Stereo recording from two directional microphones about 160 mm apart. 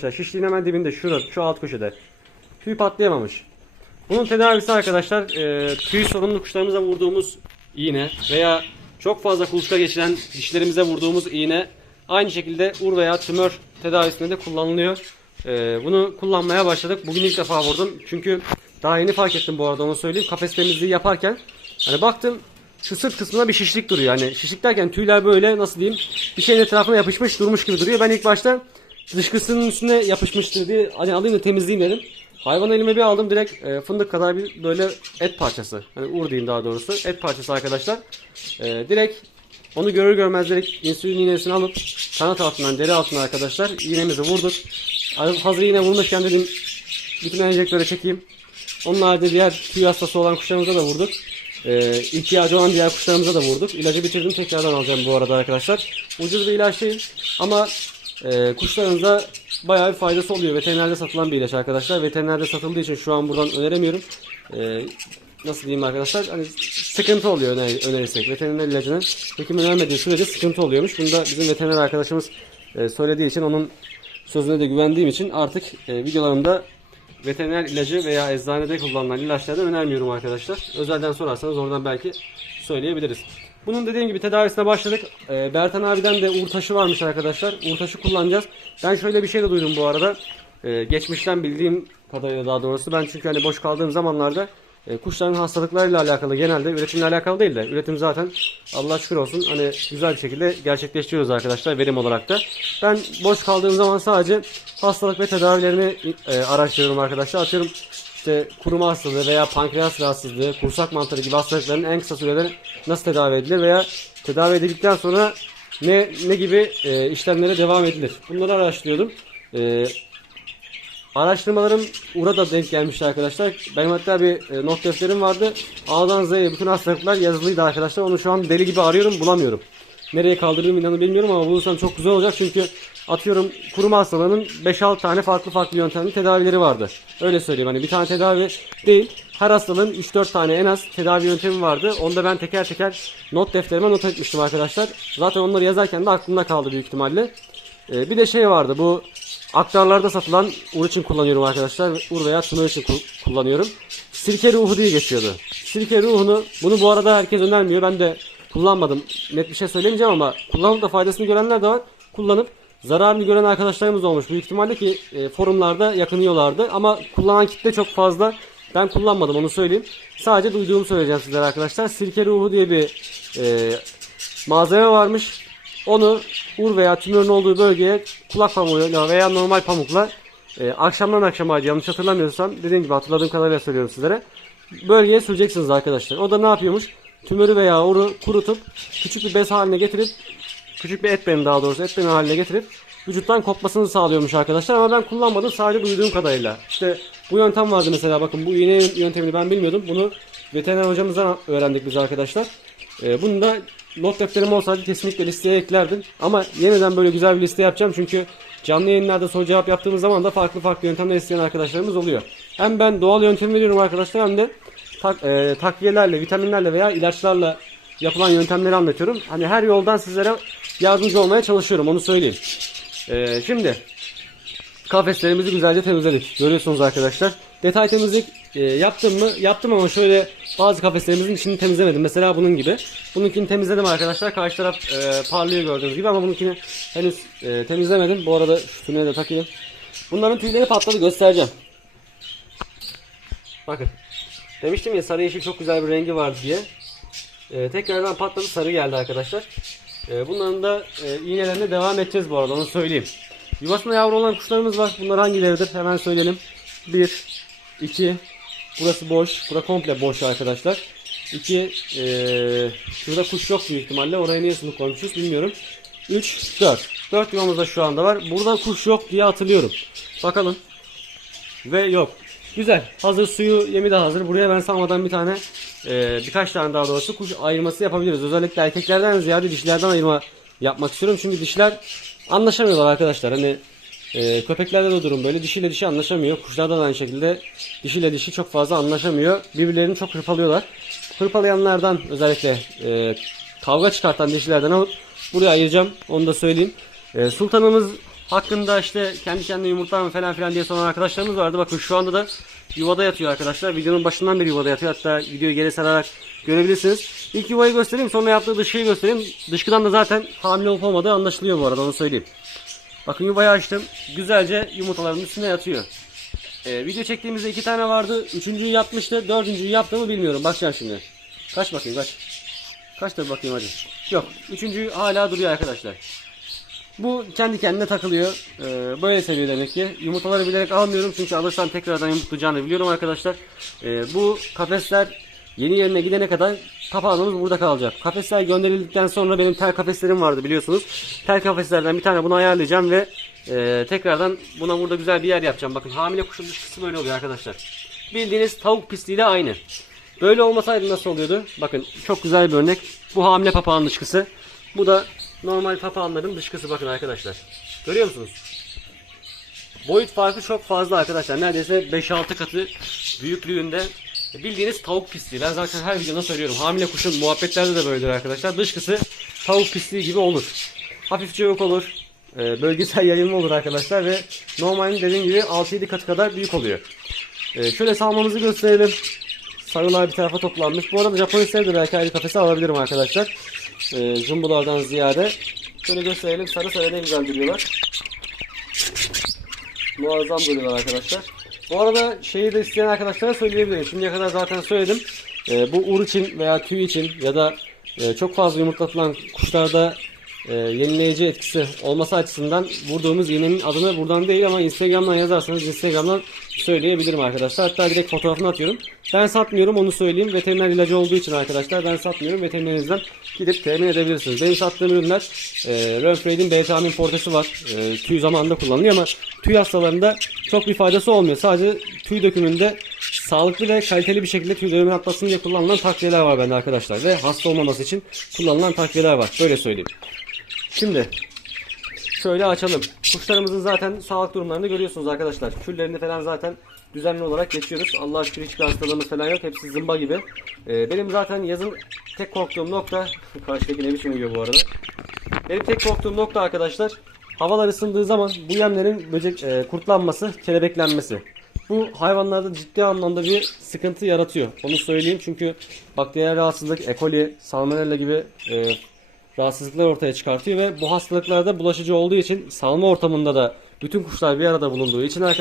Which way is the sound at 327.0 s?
25° right (ahead or behind).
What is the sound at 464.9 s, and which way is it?
Speech, 30° right (ahead or behind).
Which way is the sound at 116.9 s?
30° right (ahead or behind).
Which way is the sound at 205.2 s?
35° right (ahead or behind).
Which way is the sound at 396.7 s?
35° right (ahead or behind).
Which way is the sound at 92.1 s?
40° right (ahead or behind).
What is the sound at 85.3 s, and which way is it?
A man's voice, 30° right (ahead or behind).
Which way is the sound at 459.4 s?
55° right (ahead or behind).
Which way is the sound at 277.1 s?
30° right (ahead or behind).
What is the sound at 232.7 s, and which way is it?
Speech, 40° right (ahead or behind).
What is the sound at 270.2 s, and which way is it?
A man's voice, 30° right (ahead or behind).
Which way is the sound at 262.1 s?
20° right (ahead or behind).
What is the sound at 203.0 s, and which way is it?
Bird, 60° right (ahead or behind).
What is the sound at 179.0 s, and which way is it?
Speech, 5° right (ahead or behind).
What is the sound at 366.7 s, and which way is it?
A man's voice, 10° right (ahead or behind).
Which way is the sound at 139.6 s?
25° right (ahead or behind).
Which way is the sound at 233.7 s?
10° right (ahead or behind).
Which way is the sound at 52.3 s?
45° right (ahead or behind).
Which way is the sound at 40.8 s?
30° right (ahead or behind).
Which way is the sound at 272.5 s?
60° right (ahead or behind).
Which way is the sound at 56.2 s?
25° right (ahead or behind).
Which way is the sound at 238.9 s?
25° right (ahead or behind).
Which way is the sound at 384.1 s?
35° right (ahead or behind).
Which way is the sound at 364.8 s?
10° right (ahead or behind).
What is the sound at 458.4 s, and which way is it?
Speech, 45° right (ahead or behind).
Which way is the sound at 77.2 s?
5° right (ahead or behind).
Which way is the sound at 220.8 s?
30° right (ahead or behind).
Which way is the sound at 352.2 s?
25° right (ahead or behind).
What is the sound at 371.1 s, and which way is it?
A man's voice, 10° right (ahead or behind).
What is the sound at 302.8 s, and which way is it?
Speech, centre (ahead or behind).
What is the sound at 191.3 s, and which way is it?
A man's voice, 15° right (ahead or behind).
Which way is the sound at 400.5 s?
25° right (ahead or behind).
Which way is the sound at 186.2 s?
25° right (ahead or behind).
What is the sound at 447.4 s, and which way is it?
Speech, 15° right (ahead or behind).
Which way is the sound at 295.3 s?
35° right (ahead or behind).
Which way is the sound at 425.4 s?
55° right (ahead or behind).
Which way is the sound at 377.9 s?
20° right (ahead or behind).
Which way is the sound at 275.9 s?
5° right (ahead or behind).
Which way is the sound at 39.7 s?
15° right (ahead or behind).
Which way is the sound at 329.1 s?
30° right (ahead or behind).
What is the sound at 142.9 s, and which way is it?
Speech, 30° right (ahead or behind).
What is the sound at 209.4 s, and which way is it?
A man's voice, 40° right (ahead or behind).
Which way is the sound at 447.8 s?
30° right (ahead or behind).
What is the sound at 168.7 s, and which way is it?
Speech, 30° right (ahead or behind).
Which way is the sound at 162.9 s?
35° right (ahead or behind).